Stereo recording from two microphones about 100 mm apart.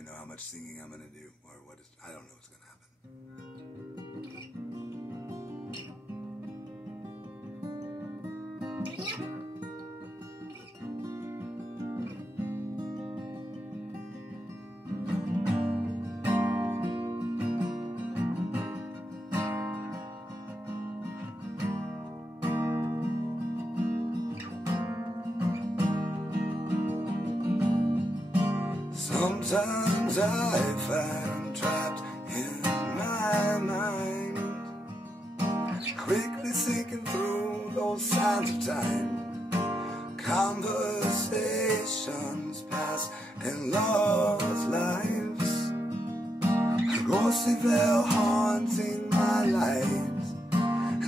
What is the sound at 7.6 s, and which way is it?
Music, 40° right (ahead or behind).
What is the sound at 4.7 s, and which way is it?
Music, 35° right (ahead or behind).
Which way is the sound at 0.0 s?
15° left (ahead or behind).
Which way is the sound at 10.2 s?
30° right (ahead or behind).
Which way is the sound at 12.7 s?
45° right (ahead or behind).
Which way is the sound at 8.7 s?
15° right (ahead or behind).